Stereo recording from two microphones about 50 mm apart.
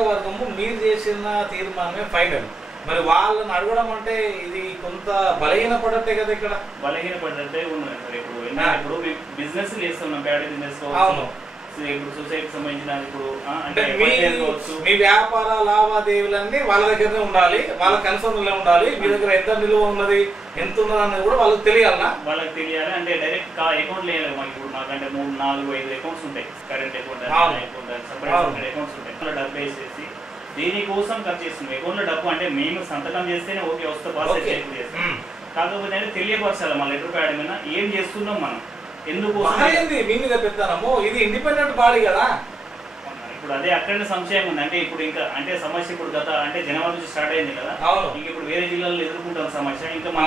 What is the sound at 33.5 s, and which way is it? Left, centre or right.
A man's voice, centre.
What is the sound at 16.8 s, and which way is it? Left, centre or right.
A man's voice, centre.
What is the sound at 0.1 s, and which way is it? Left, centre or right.
A man's voice, centre.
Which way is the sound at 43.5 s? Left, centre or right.
Centre.